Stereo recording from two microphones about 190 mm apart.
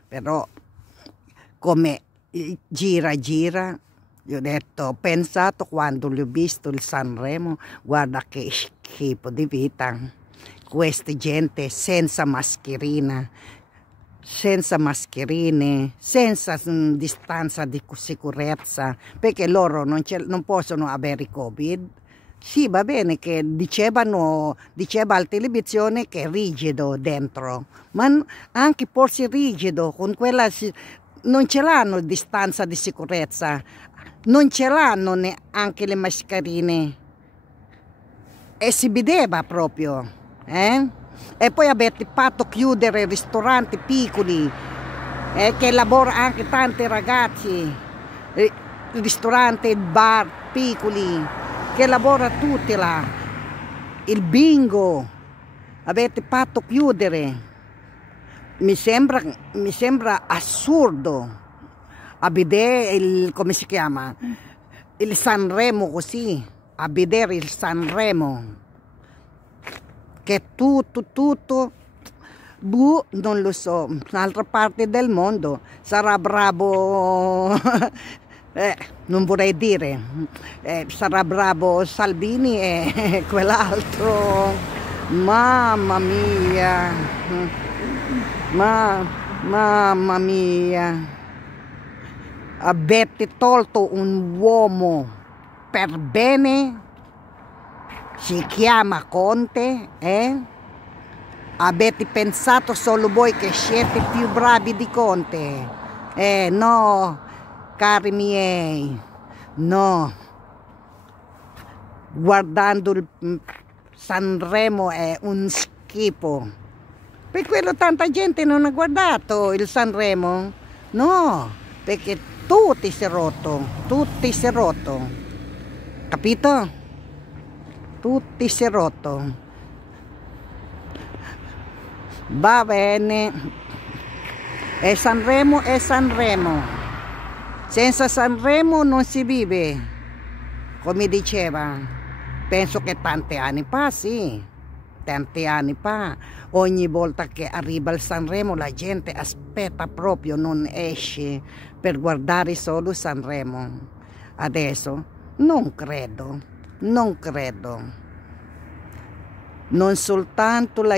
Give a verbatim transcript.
Però come gira gira, gli ho detto, ho pensato quando gli ho visto il Sanremo, guarda che schifo di vita, questa gente senza mascherina, senza mascherine, senza mh, distanza di sicurezza, perché loro non, non possono avere Covid. Sì, va bene che dicevano, diceva alla televisione che è rigido dentro, ma anche forse rigido, con quella non ce l'hanno distanza di sicurezza, non ce l'hanno neanche le mascherine. E si vedeva proprio, eh? E poi avete fatto chiudere ristoranti piccoli, eh, che lavorano anche tanti ragazzi, ristoranti, bar piccoli, che lavorano tutti là. Il bingo avete fatto chiudere. Mi sembra, mi sembra assurdo a vedere il, come si chiama, il Sanremo così, a vedere il Sanremo, che tutto, tutto, buh, non lo so, un'altra parte del mondo sarà bravo, eh, non vorrei dire, eh, sarà bravo Salvini e quell'altro, mamma mia, ma, mamma mia, avete tolto un uomo per bene, si chiama Conte, eh? Avete pensato solo voi che siete più bravi di Conte? Eh no, cari miei, no. Guardando il Sanremo è un schifo. Per quello tanta gente non ha guardato il Sanremo. No, perché tutti si è rotto, tutti si è rotto. Capito? Tutti si è rotto. Va bene. E Sanremo è Sanremo. Senza Sanremo non si vive, come diceva. Penso che tanti anni fa, sì. Tanti anni fa, ogni volta che arriva il Sanremo la gente aspetta proprio, non esce per guardare solo Sanremo. Adesso non credo. Non credo, non soltanto la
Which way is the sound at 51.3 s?
15° left (ahead or behind).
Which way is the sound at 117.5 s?
Centre (ahead or behind).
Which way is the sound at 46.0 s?
5° left (ahead or behind).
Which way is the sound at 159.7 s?
Centre (ahead or behind).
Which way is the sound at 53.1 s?
50° left (ahead or behind).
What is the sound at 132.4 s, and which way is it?
Speech, 5° left (ahead or behind).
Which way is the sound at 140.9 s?
5° left (ahead or behind).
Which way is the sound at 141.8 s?
55° left (ahead or behind).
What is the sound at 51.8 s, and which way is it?
A woman's voice, 5° left (ahead or behind).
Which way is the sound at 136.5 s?
Centre (ahead or behind).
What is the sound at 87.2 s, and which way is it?
Bird, 45° left (ahead or behind).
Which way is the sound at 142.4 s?
5° left (ahead or behind).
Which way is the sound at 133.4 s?
35° right (ahead or behind).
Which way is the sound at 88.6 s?
5° left (ahead or behind).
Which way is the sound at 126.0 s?
5° left (ahead or behind).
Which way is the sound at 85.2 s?
5° left (ahead or behind).